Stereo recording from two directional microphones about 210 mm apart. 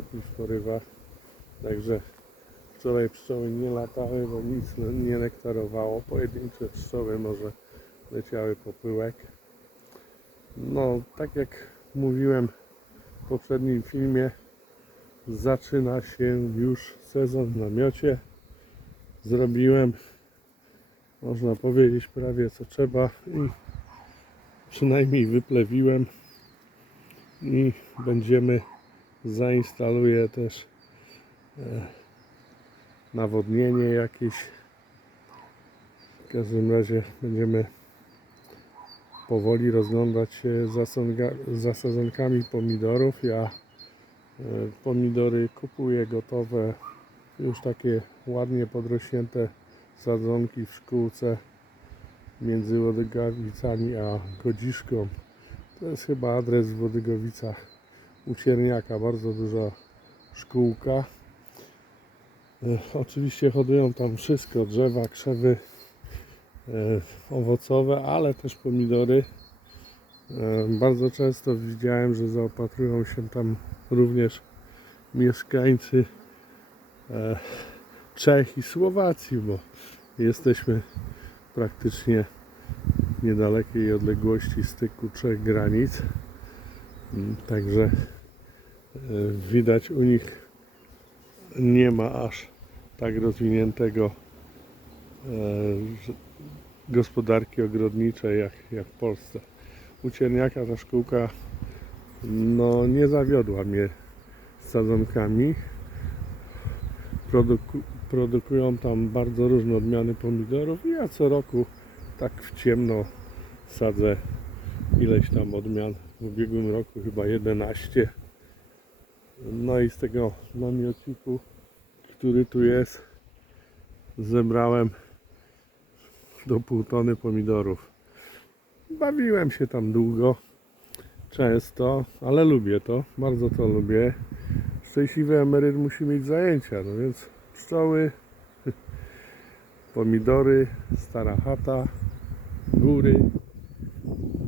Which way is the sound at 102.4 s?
20° left (ahead or behind).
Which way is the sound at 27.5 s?
35° left (ahead or behind).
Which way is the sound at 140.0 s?
15° left (ahead or behind).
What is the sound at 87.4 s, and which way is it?
Speech, 15° left (ahead or behind).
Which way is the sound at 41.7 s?
20° left (ahead or behind).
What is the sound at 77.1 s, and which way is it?
Speech, 25° left (ahead or behind).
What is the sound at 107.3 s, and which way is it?
Speech, 15° left (ahead or behind).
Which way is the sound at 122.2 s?
25° left (ahead or behind).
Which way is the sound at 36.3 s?
20° left (ahead or behind).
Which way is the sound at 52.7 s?
20° left (ahead or behind).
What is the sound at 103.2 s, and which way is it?
Speech, 15° left (ahead or behind).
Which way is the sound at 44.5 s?
25° left (ahead or behind).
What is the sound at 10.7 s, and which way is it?
Speech, 20° left (ahead or behind).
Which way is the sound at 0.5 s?
20° left (ahead or behind).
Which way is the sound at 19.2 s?
20° left (ahead or behind).